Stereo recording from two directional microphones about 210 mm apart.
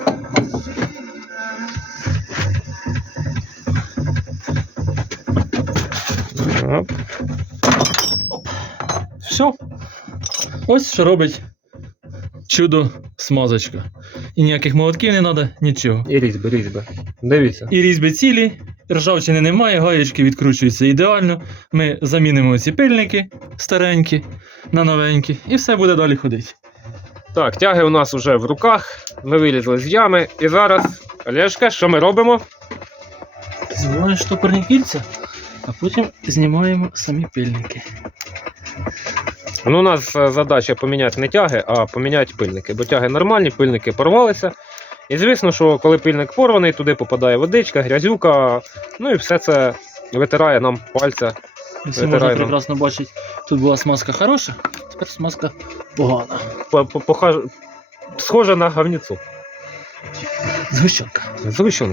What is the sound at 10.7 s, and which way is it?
Speech, 45° right (ahead or behind).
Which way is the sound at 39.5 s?
5° left (ahead or behind).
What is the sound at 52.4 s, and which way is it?
Speech, 35° right (ahead or behind).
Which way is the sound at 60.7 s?
45° right (ahead or behind).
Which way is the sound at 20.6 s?
50° right (ahead or behind).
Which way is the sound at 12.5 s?
55° right (ahead or behind).